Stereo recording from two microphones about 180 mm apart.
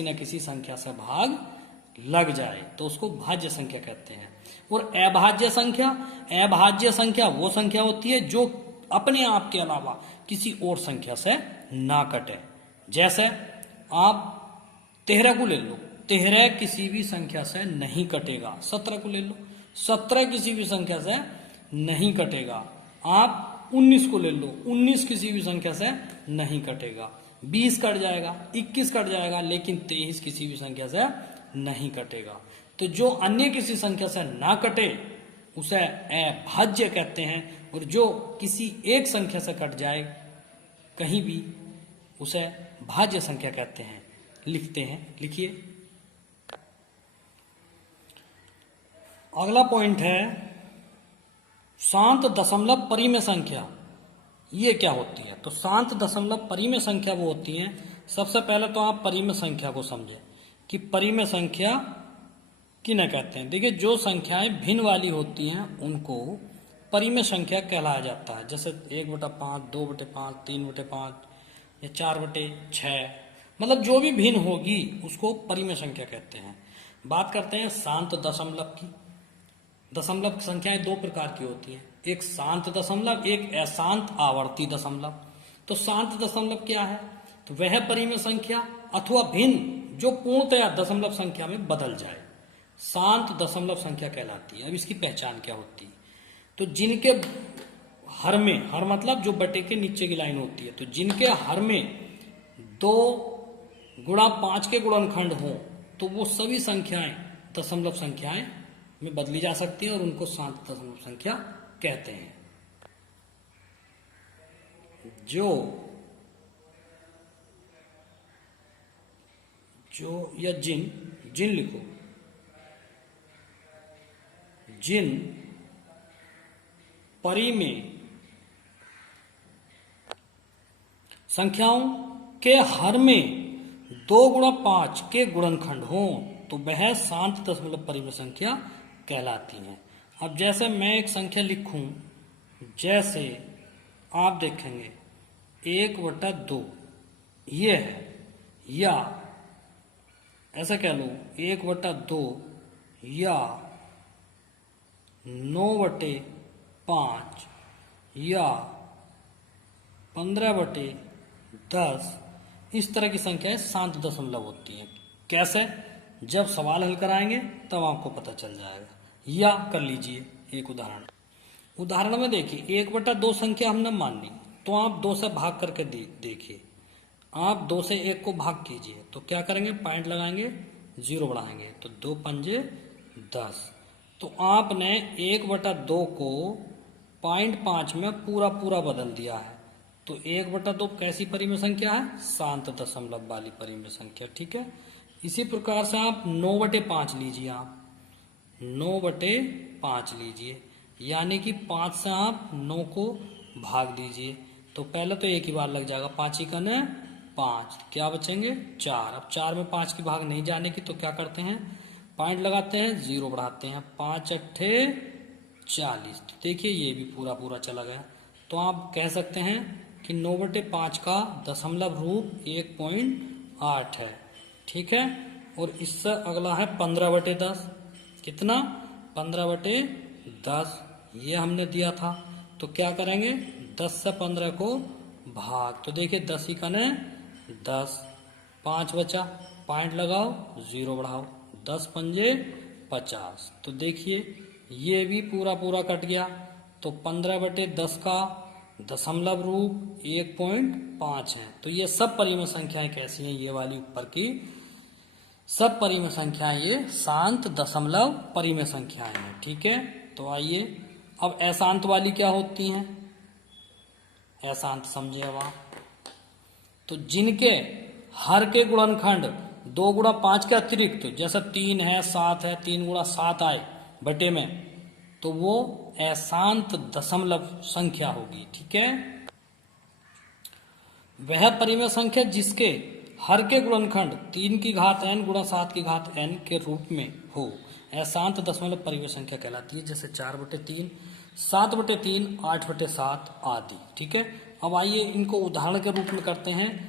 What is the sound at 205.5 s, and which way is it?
A man's voice, 35° right (ahead or behind).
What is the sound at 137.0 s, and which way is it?
A man's voice, 35° right (ahead or behind).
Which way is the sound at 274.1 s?
30° right (ahead or behind).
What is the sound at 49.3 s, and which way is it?
Speech, 40° right (ahead or behind).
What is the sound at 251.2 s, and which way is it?
Speech, 30° right (ahead or behind).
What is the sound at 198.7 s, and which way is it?
A man's voice, 35° right (ahead or behind).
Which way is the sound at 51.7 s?
40° right (ahead or behind).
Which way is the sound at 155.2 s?
45° right (ahead or behind).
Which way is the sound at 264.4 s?
30° right (ahead or behind).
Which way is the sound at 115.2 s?
45° right (ahead or behind).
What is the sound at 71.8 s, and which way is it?
A man's voice, 40° right (ahead or behind).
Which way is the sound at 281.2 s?
35° right (ahead or behind).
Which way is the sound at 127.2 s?
40° right (ahead or behind).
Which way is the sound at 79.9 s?
40° right (ahead or behind).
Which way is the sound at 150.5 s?
40° right (ahead or behind).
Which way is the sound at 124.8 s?
40° right (ahead or behind).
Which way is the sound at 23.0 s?
40° right (ahead or behind).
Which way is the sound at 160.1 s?
40° right (ahead or behind).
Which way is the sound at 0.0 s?
35° right (ahead or behind).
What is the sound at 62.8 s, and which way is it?
Speech, 35° right (ahead or behind).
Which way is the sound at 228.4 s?
35° right (ahead or behind).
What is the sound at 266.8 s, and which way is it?
A man's voice, 30° right (ahead or behind).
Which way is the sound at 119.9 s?
45° right (ahead or behind).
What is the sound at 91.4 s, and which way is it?
A man's voice, 40° right (ahead or behind).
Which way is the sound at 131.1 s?
35° right (ahead or behind).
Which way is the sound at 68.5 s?
30° right (ahead or behind).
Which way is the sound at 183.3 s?
35° right (ahead or behind).